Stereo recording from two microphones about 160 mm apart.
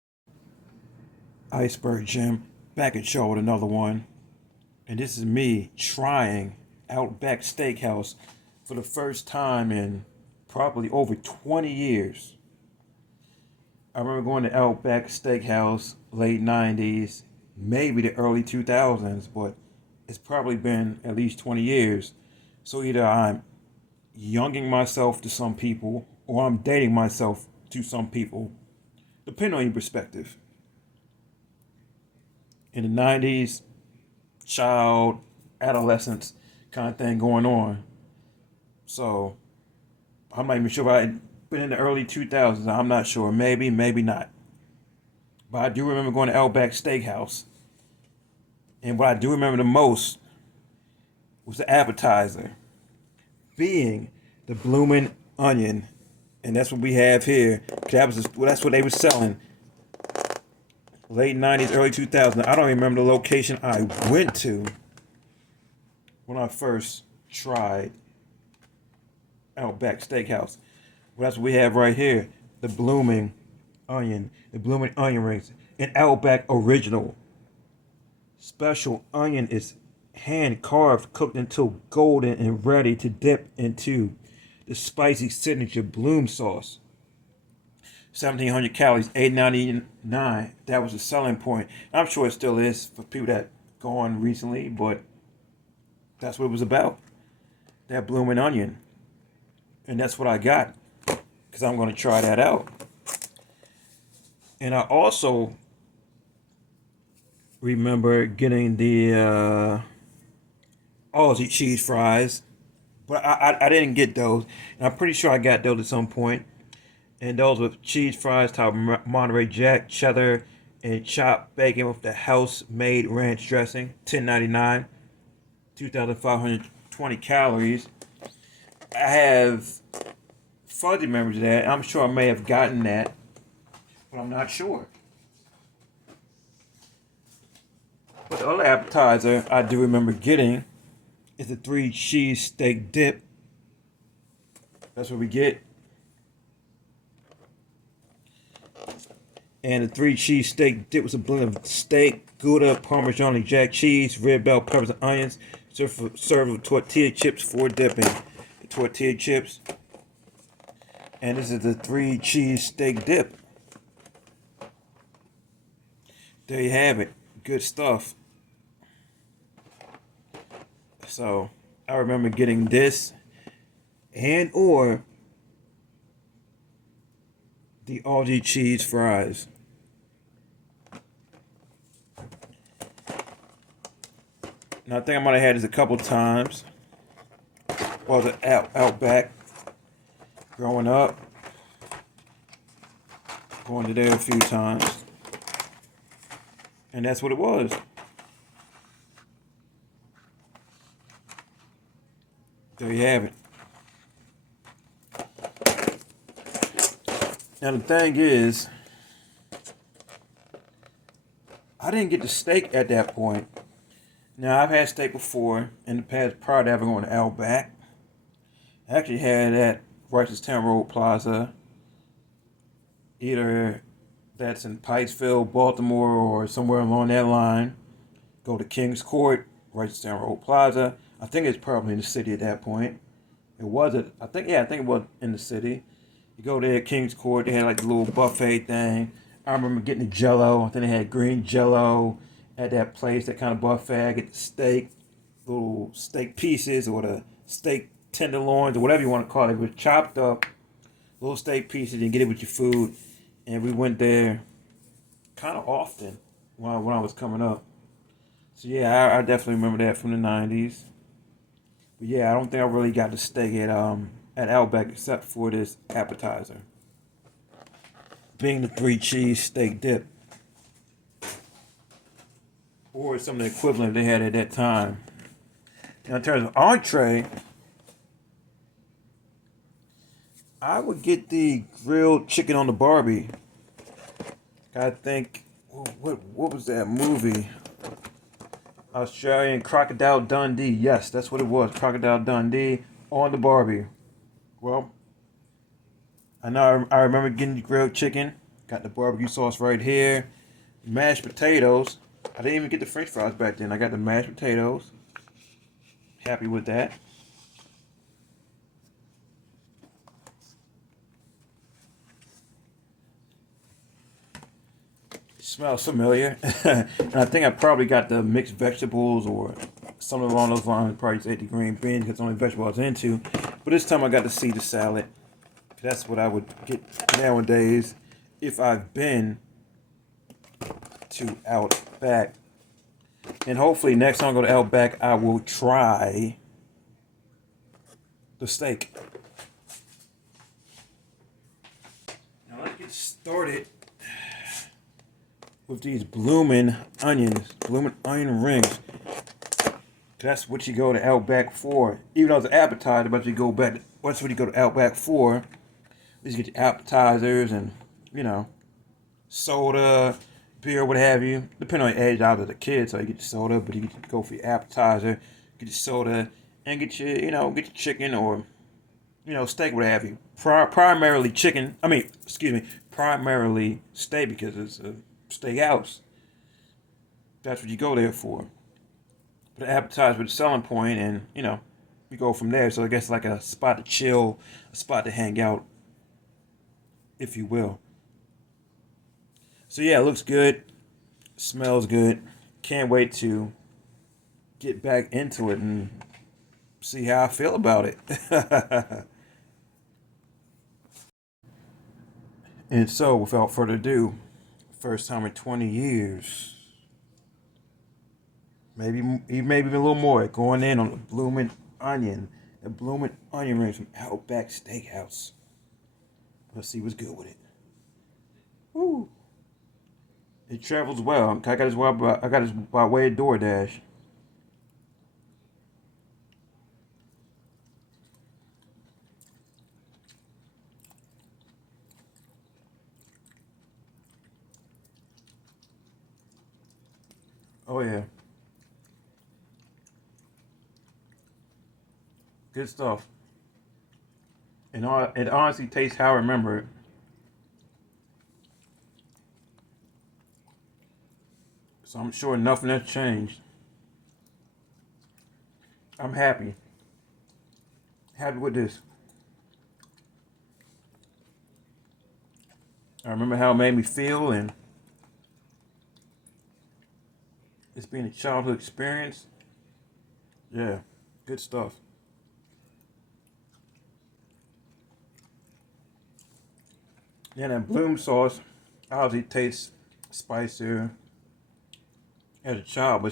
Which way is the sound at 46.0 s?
40° left (ahead or behind).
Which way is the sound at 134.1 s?
65° left (ahead or behind).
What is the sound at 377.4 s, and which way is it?
Speech, 40° left (ahead or behind).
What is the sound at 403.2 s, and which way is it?
Speech, 35° left (ahead or behind).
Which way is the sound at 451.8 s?
30° left (ahead or behind).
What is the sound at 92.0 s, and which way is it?
Speech, 40° left (ahead or behind).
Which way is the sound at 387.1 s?
40° left (ahead or behind).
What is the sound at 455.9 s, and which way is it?
Speech, 25° left (ahead or behind).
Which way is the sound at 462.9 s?
30° left (ahead or behind).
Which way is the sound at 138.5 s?
10° left (ahead or behind).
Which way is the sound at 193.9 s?
45° left (ahead or behind).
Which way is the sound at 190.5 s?
40° left (ahead or behind).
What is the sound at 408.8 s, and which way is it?
Speech, 35° left (ahead or behind).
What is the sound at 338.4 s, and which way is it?
Speech, 35° left (ahead or behind).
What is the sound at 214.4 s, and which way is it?
Speech, 35° left (ahead or behind).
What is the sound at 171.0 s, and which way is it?
Speech, 45° left (ahead or behind).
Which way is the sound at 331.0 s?
40° left (ahead or behind).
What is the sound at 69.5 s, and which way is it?
A man's voice, 45° left (ahead or behind).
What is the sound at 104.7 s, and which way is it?
Speech, 40° left (ahead or behind).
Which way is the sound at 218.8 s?
45° left (ahead or behind).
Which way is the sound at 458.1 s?
30° left (ahead or behind).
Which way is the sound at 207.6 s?
25° left (ahead or behind).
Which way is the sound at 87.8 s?
40° left (ahead or behind).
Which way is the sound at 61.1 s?
50° left (ahead or behind).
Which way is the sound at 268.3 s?
45° left (ahead or behind).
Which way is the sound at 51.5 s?
40° left (ahead or behind).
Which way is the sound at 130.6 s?
35° left (ahead or behind).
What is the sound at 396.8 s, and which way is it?
Speech, 40° left (ahead or behind).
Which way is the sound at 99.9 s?
40° left (ahead or behind).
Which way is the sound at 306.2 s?
40° left (ahead or behind).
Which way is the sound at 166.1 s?
40° left (ahead or behind).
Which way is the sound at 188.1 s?
50° left (ahead or behind).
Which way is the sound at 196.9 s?
45° left (ahead or behind).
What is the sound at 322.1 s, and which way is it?
Speech, 35° left (ahead or behind).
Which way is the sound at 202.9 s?
45° left (ahead or behind).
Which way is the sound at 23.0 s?
45° left (ahead or behind).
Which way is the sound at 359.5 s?
50° left (ahead or behind).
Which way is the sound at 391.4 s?
35° left (ahead or behind).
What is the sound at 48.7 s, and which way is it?
A man's voice, 40° left (ahead or behind).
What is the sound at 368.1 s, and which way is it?
Speech, 35° left (ahead or behind).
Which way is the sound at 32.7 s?
45° left (ahead or behind).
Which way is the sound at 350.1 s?
40° left (ahead or behind).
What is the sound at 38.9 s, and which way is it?
A man's voice, 45° left (ahead or behind).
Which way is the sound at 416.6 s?
35° left (ahead or behind).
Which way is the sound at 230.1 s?
40° left (ahead or behind).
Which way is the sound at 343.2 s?
70° left (ahead or behind).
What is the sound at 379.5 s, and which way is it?
Speech, 45° left (ahead or behind).